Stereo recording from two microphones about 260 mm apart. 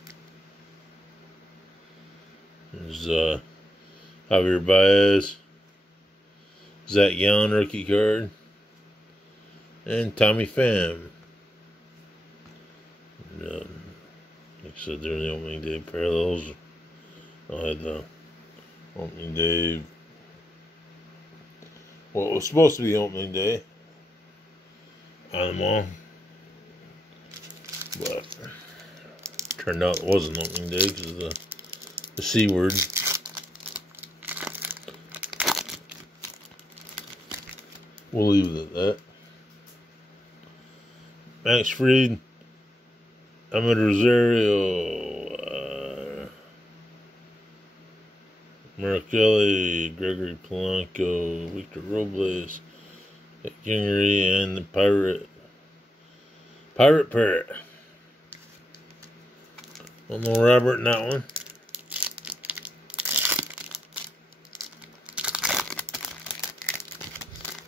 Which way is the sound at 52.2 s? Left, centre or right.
Right.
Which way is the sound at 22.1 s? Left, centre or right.
Centre.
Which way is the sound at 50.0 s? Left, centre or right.
Centre.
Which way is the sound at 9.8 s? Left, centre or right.
Centre.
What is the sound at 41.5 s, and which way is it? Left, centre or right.
Speech, right.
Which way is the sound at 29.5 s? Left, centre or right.
Centre.